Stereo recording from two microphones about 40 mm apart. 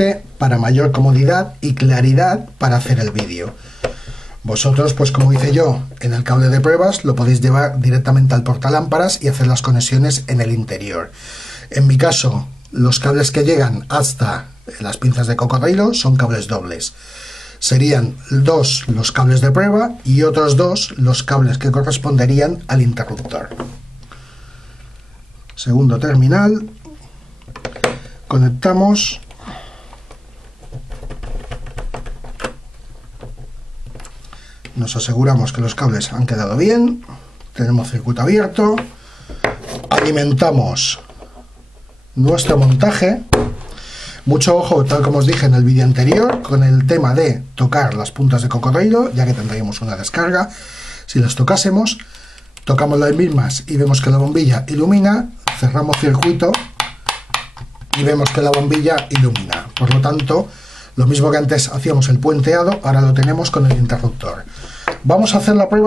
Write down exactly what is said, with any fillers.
para mayor comodidad y claridad para hacer el vídeo. Vosotros, pues como hice yo en el cable de pruebas, lo podéis llevar directamente al portalámparas y hacer las conexiones en el interior. En mi caso, los cables que llegan hasta las pinzas de cocodrilo son cables dobles. Serían dos los cables de prueba y otros dos los cables que corresponderían al interruptor. Segundo terminal. Conectamos. Nos aseguramos que los cables han quedado bien. Tenemos circuito abierto. Alimentamos nuestro montaje. Mucho ojo, tal como os dije en el vídeo anterior, con el tema de tocar las puntas de cocodrilo, ya que tendríamos una descarga. Si las tocásemos, tocamos las mismas y vemos que la bombilla ilumina, cerramos circuito y vemos que la bombilla ilumina. Por lo tanto, lo mismo que antes hacíamos el puenteado, ahora lo tenemos con el interruptor. Vamos a hacer la prueba.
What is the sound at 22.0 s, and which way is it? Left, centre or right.
Speech, centre.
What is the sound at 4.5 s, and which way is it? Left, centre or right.
Speech, centre.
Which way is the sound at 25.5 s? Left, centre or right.
Centre.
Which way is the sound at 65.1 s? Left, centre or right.
Centre.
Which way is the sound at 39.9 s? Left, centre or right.
Centre.